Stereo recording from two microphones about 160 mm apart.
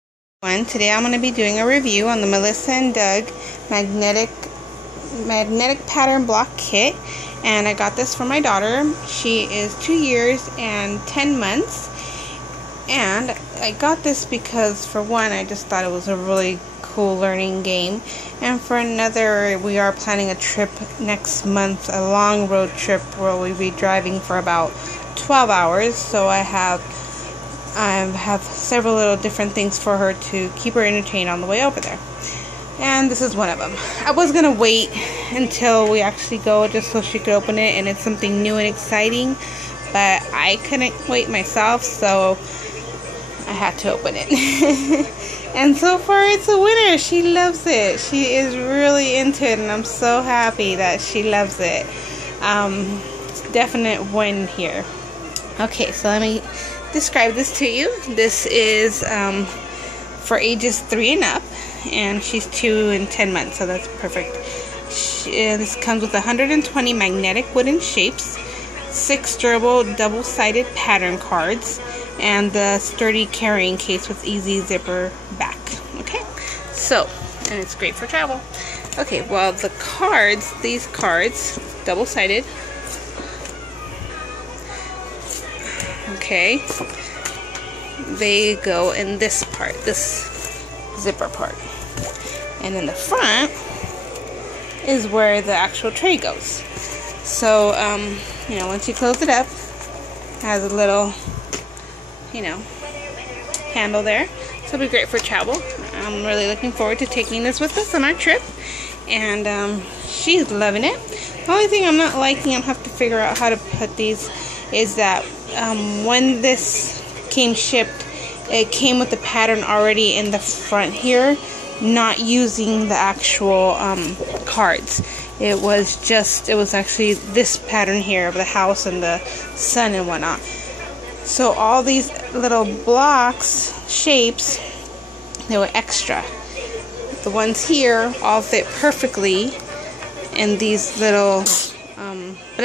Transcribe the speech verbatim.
Today I'm going to be doing a review on the Melissa and Doug magnetic magnetic pattern block kit, and I got this for my daughter. She is two years and ten months, and I got this because, for one, I just thought it was a really cool learning game, and for another, we are planning a trip next month, a long road trip where we'll be driving for about twelve hours, so I have I have several little different things for her to keep her entertained on the way over there. And this is one of them. I was going to wait until we actually go just so she could open it and it's something new and exciting. But I couldn't wait myself, so I had to open it. And so far it's a winner. She loves it. She is really into it, and I'm so happy that she loves it. Um, it's a definite win here. Okay, so let me describe this to you. This is um, for ages three and up, and she's two and ten months, so that's perfect. She, uh, this comes with one hundred twenty magnetic wooden shapes, six durable double-sided pattern cards, and the sturdy carrying case with easy zipper back. Okay, so, and it's great for travel. Okay, well, the cards, these cards, double-sided. Okay, they go in this part, this zipper part, and in the front is where the actual tray goes. So, um, you know, once you close it up, it has a little, you know, handle there. So it'll be great for travel. I'm really looking forward to taking this with us on our trip, and um, she's loving it. The only thing I'm not liking, I'll have to figure out how to put these, is that um, when this came shipped, it came with the pattern already in the front here, not using the actual um, cards. It was just, it was actually this pattern here of the house and the sun and whatnot. So all these little blocks, shapes, they were extra. The ones here all fit perfectly in these little um,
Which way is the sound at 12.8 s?
5° left (ahead or behind).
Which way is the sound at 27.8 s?
5° left (ahead or behind).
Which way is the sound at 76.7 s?
10° right (ahead or behind).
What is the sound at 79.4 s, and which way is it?
Speech, centre (ahead or behind).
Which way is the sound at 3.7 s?
20° left (ahead or behind).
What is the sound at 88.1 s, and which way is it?
Speech, 5° right (ahead or behind).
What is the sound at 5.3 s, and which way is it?
A woman's voice, 20° left (ahead or behind).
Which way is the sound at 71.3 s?
Centre (ahead or behind).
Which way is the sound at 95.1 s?
10° left (ahead or behind).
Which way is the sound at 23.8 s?
10° left (ahead or behind).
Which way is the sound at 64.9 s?
Centre (ahead or behind).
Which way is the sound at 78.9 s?
15° right (ahead or behind).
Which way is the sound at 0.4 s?
5° left (ahead or behind).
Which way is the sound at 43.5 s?
5° right (ahead or behind).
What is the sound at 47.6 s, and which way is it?
Speech, centre (ahead or behind).